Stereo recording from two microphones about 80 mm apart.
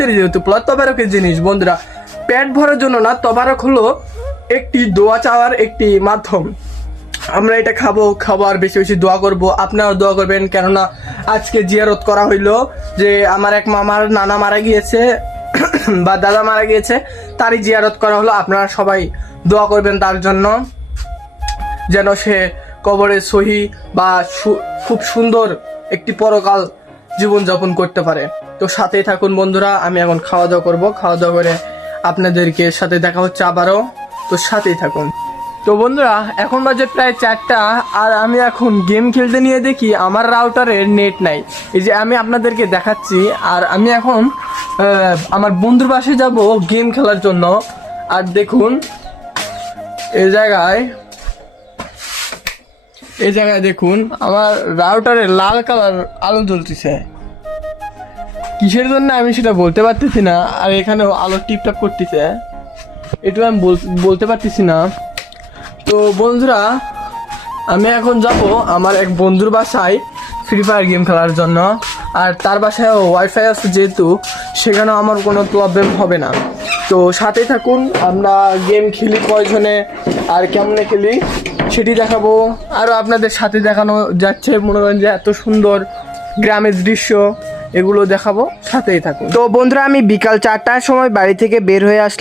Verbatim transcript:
যেহেতু বলা, তবারকের জিনিস বন্ধুরা, পেট ভরার জন্য না, তবারক হলো একটি দোয়া চাওয়ার একটি মাধ্যম। আমরা এটা খাবো খাবো আর বেশি বেশি দোয়া করবো, আপনারাও দোয়া করবেন। কেননা আজকে জিয়ারত করা হইলো যে আমার এক মামার নানা মারা গিয়েছে বা দাদা মারা গিয়েছে, তারই জিয়ারত করা হলো। আপনারা সবাই দোয়া করবেন তার জন্য, যেন সে কবরে সহি বা খুব সুন্দর একটি পরকাল জীবনযাপন করতে পারে। তো সাথেই থাকুন বন্ধুরা, আমি এখন খাওয়া দাওয়া করবো, খাওয়া দাওয়া করে আপনাদেরকে সাথে দেখা হচ্ছে আবারও, তো সাথেই থাকুন। তো বন্ধুরা এখন বাজে প্রায় চারটা, আর আমি এখন গেম খেলতে নিয়ে দেখি আমার রাউটারের নেট নাই। এই যে আমি আপনাদেরকে দেখাচ্ছি, আর আমি এখন আমার বন্ধুর পাশে যাব গেম খেলার জন্য। আর দেখুন এই জায়গায় এই জায়গায় দেখুন আমার রাউটারে লাল কালার আলো জ্বলতেছে, কিসের জন্য আমি সেটা বলতে পারতেছি না। আর এখানেও আলো টিপটাপ করতেছে, এটুকু আমি বলতে পারতেছি না। তো বন্ধুরা আমি এখন যাব আমার এক বন্ধুর বাসায় ফ্রি ফায়ার গেম খেলার জন্য, আর তার বাসায় ওয়াইফাই আছে যেহেতু, সেখানেও আমার কোনো প্রবলেম হবে না। তো সাথেই থাকুন, আমরা গেম খেলি কয়জনে আর কেমনে খেলি সেটি দেখাবো, আরও আপনাদের সাথে দেখানো যাচ্ছে। মনে করেন যে এত সুন্দর গ্রামের দৃশ্য, এগুলো দেখাবো, সাথেই থাকুন। তো বন্ধুরা আমি বিকাল চারটার সময় বাড়ি থেকে বের হয়ে আসলাম।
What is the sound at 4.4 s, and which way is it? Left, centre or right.
A man's voice, left.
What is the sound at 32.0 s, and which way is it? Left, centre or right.
Speech, left.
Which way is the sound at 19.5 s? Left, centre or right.
Left.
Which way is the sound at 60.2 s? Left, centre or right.
Centre.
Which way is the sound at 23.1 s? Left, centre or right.
Left.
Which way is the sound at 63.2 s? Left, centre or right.
Right.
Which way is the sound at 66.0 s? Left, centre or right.
Left.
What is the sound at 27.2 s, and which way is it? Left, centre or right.
Speech, left.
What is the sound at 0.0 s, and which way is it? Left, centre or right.
Speech, left.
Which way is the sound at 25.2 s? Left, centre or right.
Left.